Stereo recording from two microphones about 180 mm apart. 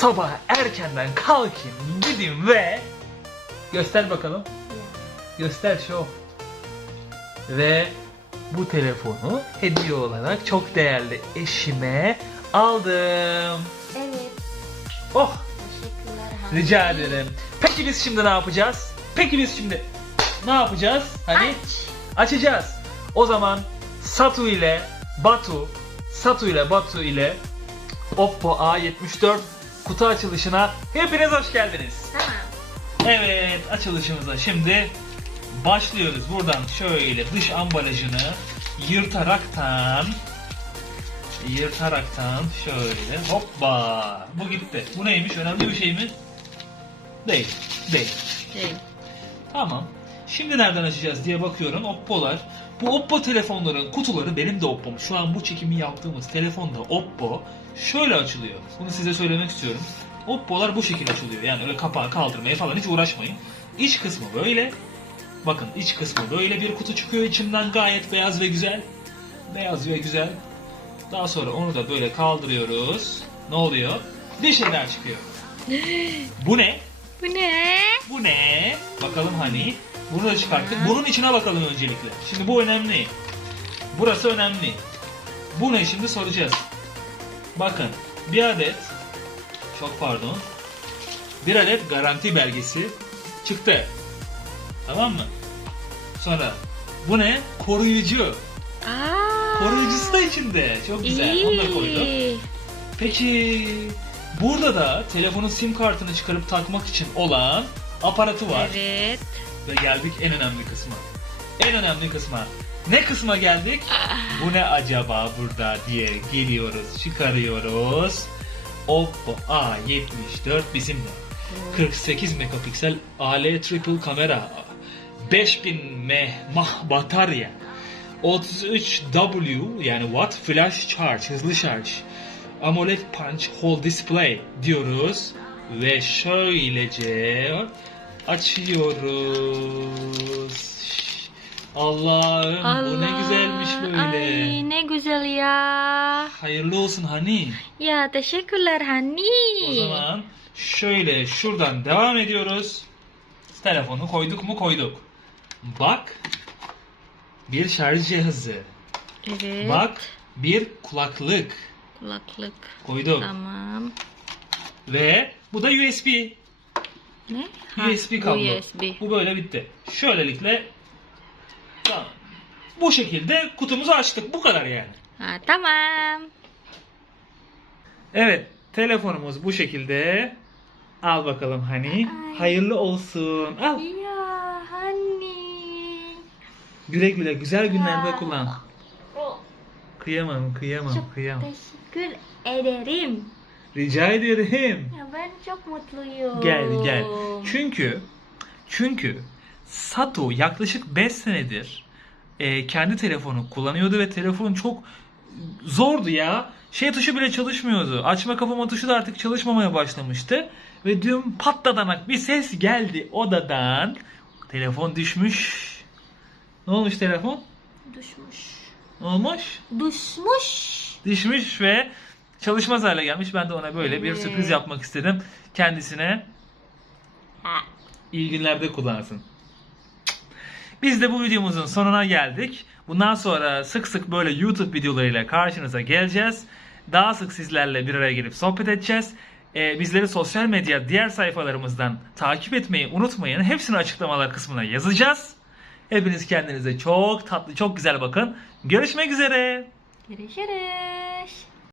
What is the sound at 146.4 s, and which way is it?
Speech, 30° left (ahead or behind).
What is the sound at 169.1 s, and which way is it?
Speech, 30° left (ahead or behind).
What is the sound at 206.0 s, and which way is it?
A man's voice, 5° left (ahead or behind).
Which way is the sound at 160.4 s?
25° left (ahead or behind).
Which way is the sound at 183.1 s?
Centre (ahead or behind).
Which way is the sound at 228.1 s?
5° left (ahead or behind).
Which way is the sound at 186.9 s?
Centre (ahead or behind).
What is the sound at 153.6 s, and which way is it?
A child's voice, 10° left (ahead or behind).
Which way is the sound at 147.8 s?
5° left (ahead or behind).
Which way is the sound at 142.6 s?
10° left (ahead or behind).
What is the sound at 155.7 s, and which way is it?
Speech, 30° left (ahead or behind).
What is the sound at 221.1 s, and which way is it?
A man's voice, centre (ahead or behind).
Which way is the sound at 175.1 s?
5° left (ahead or behind).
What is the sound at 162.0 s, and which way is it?
Speech, 10° left (ahead or behind).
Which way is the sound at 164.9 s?
25° left (ahead or behind).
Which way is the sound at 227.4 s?
15° left (ahead or behind).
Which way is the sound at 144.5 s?
10° left (ahead or behind).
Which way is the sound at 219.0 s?
Centre (ahead or behind).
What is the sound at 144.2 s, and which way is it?
Speech, 35° left (ahead or behind).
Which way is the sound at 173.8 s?
30° left (ahead or behind).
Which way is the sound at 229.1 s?
Centre (ahead or behind).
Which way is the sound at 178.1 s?
10° right (ahead or behind).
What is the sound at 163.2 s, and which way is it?
Typewriter, 10° left (ahead or behind).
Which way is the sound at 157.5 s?
25° left (ahead or behind).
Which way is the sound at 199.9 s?
Centre (ahead or behind).